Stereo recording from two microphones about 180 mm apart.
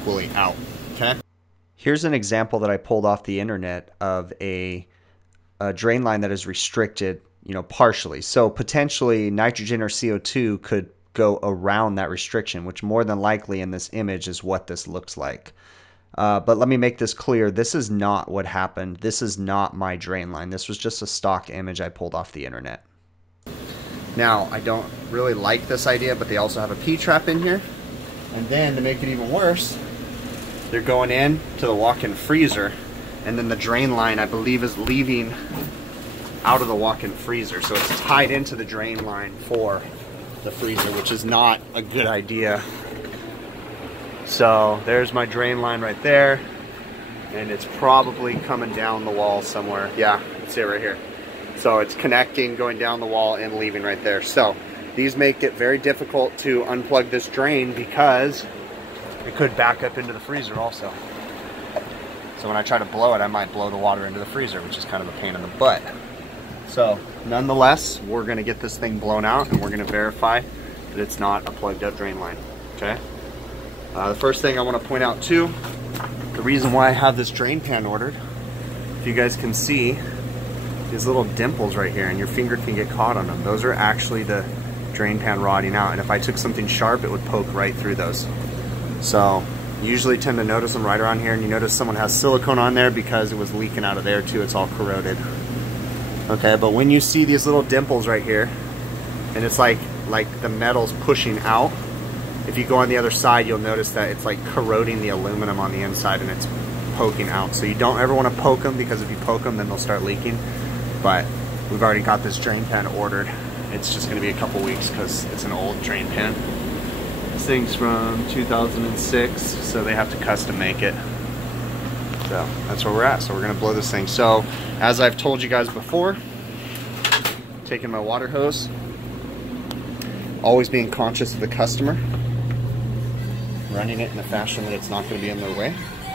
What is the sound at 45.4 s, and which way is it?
Speech, 5° right (ahead or behind).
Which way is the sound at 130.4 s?
20° right (ahead or behind).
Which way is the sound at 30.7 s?
5° right (ahead or behind).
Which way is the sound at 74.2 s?
10° right (ahead or behind).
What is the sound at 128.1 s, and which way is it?
Speech, 20° right (ahead or behind).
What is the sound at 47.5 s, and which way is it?
Speech, 15° right (ahead or behind).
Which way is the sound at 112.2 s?
25° right (ahead or behind).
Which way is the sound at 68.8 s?
20° right (ahead or behind).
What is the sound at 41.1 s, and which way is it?
Speech, 50° right (ahead or behind).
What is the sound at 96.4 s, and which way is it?
Speech, 35° right (ahead or behind).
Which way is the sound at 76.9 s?
30° right (ahead or behind).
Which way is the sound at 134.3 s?
10° right (ahead or behind).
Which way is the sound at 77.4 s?
45° right (ahead or behind).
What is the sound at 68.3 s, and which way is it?
Speech, 10° right (ahead or behind).